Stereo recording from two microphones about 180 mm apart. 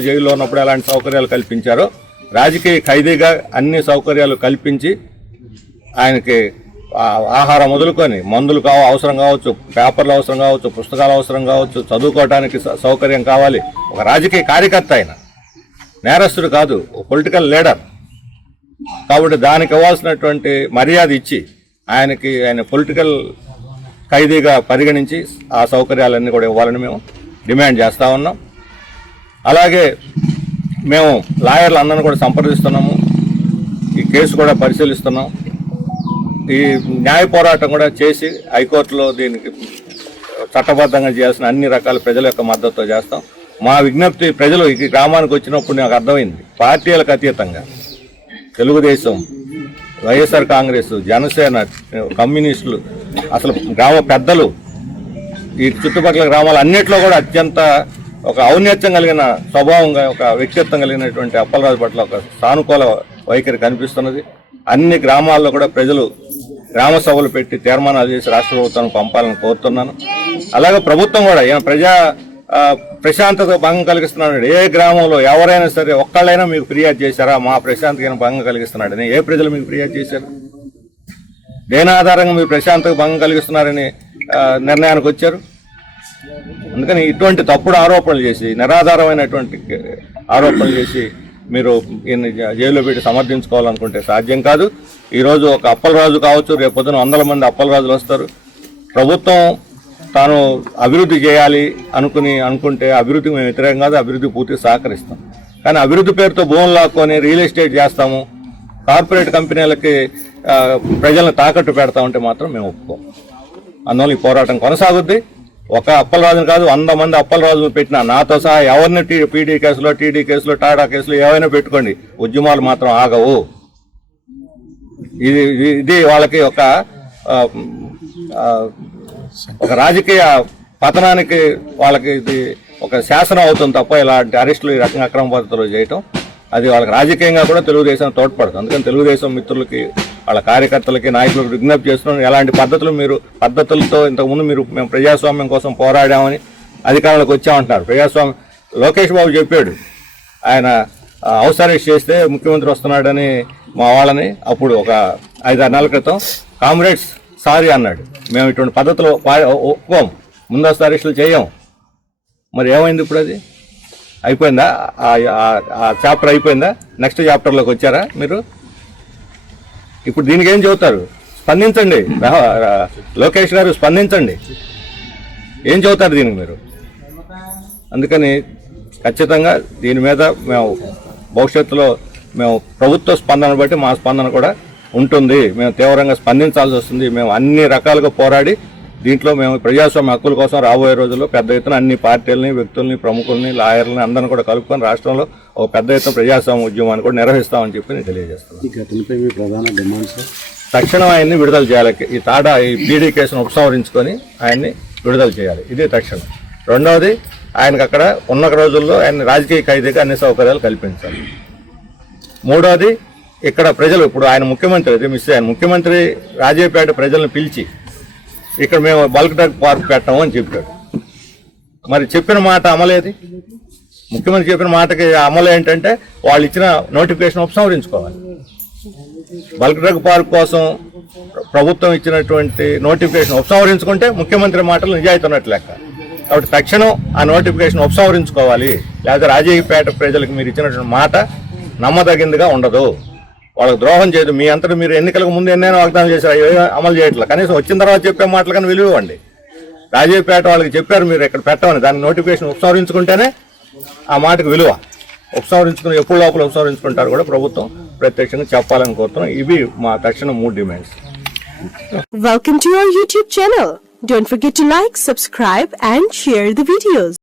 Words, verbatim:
జైల్లో ఉన్నప్పుడు ఎలాంటి సౌకర్యాలు కల్పించారో రాజకీయ ఖైదీగా అన్ని సౌకర్యాలు కల్పించి ఆయనకి ఆహారం మొదలుకొని మందులు కావ అవసరం కావచ్చు, పేపర్లు అవసరం కావచ్చు, పుస్తకాలు అవసరం కావచ్చు, చదువుకోవడానికి సౌకర్యం కావాలి. ఒక రాజకీయ కార్యకర్త ఆయన, నేరస్తుడు కాదు, పొలిటికల్ లీడర్. కాబట్టి దానికి ఇవ్వాల్సినటువంటి మర్యాద ఇచ్చి ఆయనకి ఆయన పొలిటికల్ ఖైదీగా పరిగణించి ఆ సౌకర్యాలన్నీ కూడా ఇవ్వాలని మేము డిమాండ్ చేస్తూ ఉన్నాం. అలాగే మేము లాయర్లు అందరినీ కూడా సంప్రదిస్తున్నాము, ఈ కేసు కూడా పరిశీలిస్తున్నాం. ఈ న్యాయ పోరాటం కూడా చేసి హైకోర్టులో దీనికి చట్టబద్ధంగా చేయాల్సిన అన్ని రకాల ప్రజల యొక్క మద్దతుతో చేస్తాం. మా విజ్ఞప్తి, ప్రజలు ఈ గ్రామానికి వచ్చినప్పుడు నాకు అర్థమైంది, పార్టీలకు అతీతంగా తెలుగుదేశం, వైఎస్ఆర్ కాంగ్రెస్, జనసేన, కమ్యూనిస్టులు, అసలు గ్రామ పెద్దలు, ఈ చుట్టుపక్కల గ్రామాలు అన్నింటిలో కూడా అత్యంత ఒక ఔన్నత్యం కలిగిన స్వభావంగా, ఒక వ్యక్తిత్వం కలిగినటువంటి అప్పలరాజు పట్ల ఒక సానుకూల వైఖరి కనిపిస్తున్నది. అన్ని గ్రామాల్లో కూడా ప్రజలు గ్రామ సభలు పెట్టి తీర్మానాలు చేసి రాష్ట్ర ప్రభుత్వానికి పంపాలని కోరుతున్నాను. అలాగే ప్రభుత్వం కూడా ఈయన ప్రజా ప్రశాంతత భంగం కలిగిస్తున్నాడు. ఏ గ్రామంలో ఎవరైనా సరే ఒక్కళ్ళైనా మీకు ఫిర్యాదు చేశారా మా ప్రశాంతత భంగం కలిగిస్తున్నాడని? ఏ ప్రజలు మీకు ఫిర్యాదు చేశారు? దేని ఆధారంగా మీరు ప్రశాంతత భంగం కలిగిస్తున్నారని నిర్ణయానికి వచ్చారు? అందుకని ఇటువంటి తప్పుడు ఆరోపణలు చేసి, నిరాధారమైనటువంటి ఆరోపణలు చేసి మీరు ఈయన్ని జైల్లో పెట్టి సమర్థించుకోవాలనుకుంటే సాధ్యం కాదు. ఈరోజు ఒక అప్పలరాజు కావచ్చు, రేపు పొద్దున వందల మంది అప్పలరాజులు వస్తారు. ప్రభుత్వం తాను అభివృద్ధి చేయాలి అనుకుని అనుకుంటే అభివృద్ధికి మేము వ్యతిరేకం కాదు, అభివృద్ధి పూర్తిగా సహకరిస్తాం. కానీ అభివృద్ధి పేరుతో భూములు లాక్కొని రియల్ ఎస్టేట్ చేస్తాము, కార్పొరేట్ కంపెనీలకి ప్రజలను తాకట్టు పెడతామంటే మాత్రం మేము ఒప్పుకోం. అందువల్ల ఈ పోరాటం కొనసాగుద్ది. ఒక అప్పలరాజుని కాదు, వంద మంది అప్పలరాజులు పెట్టినా నాతో సహా ఎవరిని టీ పీడీ కేసులో, టీడీ కేసులో, టాటా కేసులో ఏవైనా పెట్టుకోండి, ఉద్యమాలు మాత్రం ఆగవు. ఇది ఇది వాళ్ళకి ఒక ఒక రాజకీయ పతనానికి వాళ్ళకి ఇది ఒక శాసనం అవుతుంది తప్ప ఇలాంటి అరెస్టులు ఈ రకంగా అక్రమ పద్ధతిలో చేయటం అది వాళ్ళకి రాజకీయంగా కూడా తెలుగుదేశం తోడ్పడుతుంది. అందుకని తెలుగుదేశం మిత్రులకి, వాళ్ళ కార్యకర్తలకి, నాయకులకు విజ్ఞప్తి చేస్తున్నాం, ఎలాంటి పద్ధతులు మీరు పద్ధతులతో ఇంతకుముందు మీరు మేము ప్రజాస్వామ్యం కోసం పోరాడామని అధికారంలోకి వచ్చామంటున్నారు. ప్రజాస్వామ్యం లోకేష్ బాబు చెప్పాడు, ఆయన హౌస్ అరెస్ట్ చేస్తే ముఖ్యమంత్రి వస్తున్నాడని మా వాళ్ళని అప్పుడు ఒక ఐదారు నెలల క్రితం కామ్రేడ్స్ సారీ అన్నాడు. మేము ఇటువంటి పద్ధతులు ఒప్పుకోం, ముందస్తు అరెస్టులు చేయం. మరి ఏమైంది ఇప్పుడు? అది అయిపోయిందా? ఆ చాప్టర్ అయిపోయిందా? నెక్స్ట్ చాప్టర్లోకి వచ్చారా మీరు? ఇప్పుడు దీనికి ఏం చెబుతారు? స్పందించండి లోకేష్ గారు, స్పందించండి. ఏం చెబుతారు దీనికి మీరు? అందుకని ఖచ్చితంగా దీని మీద మేము భవిష్యత్తులో మేము ప్రభుత్వ స్పందన బట్టి మా స్పందన కూడా ఉంటుంది. మేము తీవ్రంగా స్పందించాల్సి వస్తుంది. మేము అన్ని రకాలుగా పోరాడి దీంట్లో మేము ప్రజాస్వామ్య హక్కుల కోసం రాబోయే రోజుల్లో పెద్ద ఎత్తున అన్ని పార్టీలని, వ్యక్తుల్ని, ప్రముఖుల్ని, లాయర్లని అందరిని కూడా కలుపుకొని రాష్ట్రంలో ఒక పెద్ద ఎత్తున ప్రజాస్వామ్య ఉద్యమాన్ని కూడా నిర్వహిస్తామని చెప్పి నేను తెలియజేస్తున్నాను. తక్షణం ఆయన్ని విడుదల చేయాలి. ఈ తాడా ఈ పీడీ కేసును ఉపసంహరించుకొని ఆయన్ని విడుదల చేయాలి. ఇదే తక్షణం. రెండవది, ఆయనకు అక్కడ ఉన్న రోజుల్లో ఆయన రాజకీయ ఖైదీగా అన్ని సౌకర్యాలు కల్పించాలి. మూడవది, ఇక్కడ ప్రజలు ఇప్పుడు ఆయన ముఖ్యమంత్రి అయితే మిస్ ఆయన ముఖ్యమంత్రి రాజేపేట ప్రజలను పిలిచి ఇక్కడ మేము బల్క్ డ్రగ్ పార్క్ పెట్టాము అని చెప్పాడు. మరి చెప్పిన మాట అమలేది? ముఖ్యమంత్రి చెప్పిన మాటకి అమలు ఏంటంటే వాళ్ళు ఇచ్చిన నోటిఫికేషన్ ఉపసంహరించుకోవాలి. బల్క్ డ్రగ్ పార్క్ కోసం ప్రభుత్వం ఇచ్చినటువంటి నోటిఫికేషన్ ఉపసంహరించుకుంటే ముఖ్యమంత్రి మాటలు నిజాయితీ ఉన్నట్టు లెక్క. కాబట్టి తక్షణం ఆ నోటిఫికేషన్ ఉపసంహరించుకోవాలి. లేకపోతే రాజేపేట ప్రజలకు మీరు ఇచ్చినటువంటి మాట నమ్మదగిందిగా ఉండదు. వాళ్ళకి ద్రోహం చేయదు. మీ అంతటా మీరు ఎన్నికలకు ముందు ఎన్నైనా వాగ్దానం చేశారు, అమలు చేయట్లేదు. కనీసం వచ్చిన తర్వాత చెప్పే మాటలు కానీ విలువ ఇవ్వండి. రాజేపేట వాళ్ళకి చెప్పారు మీరు ఇక్కడ పెట్టమని, దానికి నోటిఫికేషన్ ఉపసంహరించుకుంటేనే ఆ మాటకు విలువ. ఉపసంహరించుకుని ఎప్పుడు లోపల ఉపసంహరించుకుంటారు కూడా ప్రభుత్వం ప్రత్యక్షంగా చెప్పాలని కోరుతున్నాం. ఇవి మా తక్షణ మూడు demands. Welcome to our YouTube channel. Don't forget to like, subscribe and share the videos.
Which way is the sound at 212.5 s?
5° left (ahead or behind).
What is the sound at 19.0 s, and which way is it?
A man's voice, centre (ahead or behind).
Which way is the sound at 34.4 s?
5° left (ahead or behind).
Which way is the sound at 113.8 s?
Centre (ahead or behind).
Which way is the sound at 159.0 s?
10° left (ahead or behind).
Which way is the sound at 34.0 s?
Centre (ahead or behind).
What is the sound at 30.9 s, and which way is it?
Speech, 5° left (ahead or behind).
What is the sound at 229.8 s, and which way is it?
A man's voice, centre (ahead or behind).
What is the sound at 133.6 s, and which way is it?
Speech, 5° left (ahead or behind).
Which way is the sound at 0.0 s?
Centre (ahead or behind).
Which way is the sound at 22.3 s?
Centre (ahead or behind).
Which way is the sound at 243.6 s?
Centre (ahead or behind).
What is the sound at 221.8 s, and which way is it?
Speech, centre (ahead or behind).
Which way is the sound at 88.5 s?
Centre (ahead or behind).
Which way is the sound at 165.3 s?
10° left (ahead or behind).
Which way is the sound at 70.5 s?
5° left (ahead or behind).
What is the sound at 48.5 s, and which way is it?
A man's voice, 5° left (ahead or behind).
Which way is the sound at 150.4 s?
5° left (ahead or behind).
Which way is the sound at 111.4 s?
5° left (ahead or behind).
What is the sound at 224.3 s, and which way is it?
A man's voice, centre (ahead or behind).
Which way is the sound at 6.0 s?
5° left (ahead or behind).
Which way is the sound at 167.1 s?
10° left (ahead or behind).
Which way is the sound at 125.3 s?
Centre (ahead or behind).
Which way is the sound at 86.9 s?
5° left (ahead or behind).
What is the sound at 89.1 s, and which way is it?
Speech, 5° left (ahead or behind).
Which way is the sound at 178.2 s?
5° left (ahead or behind).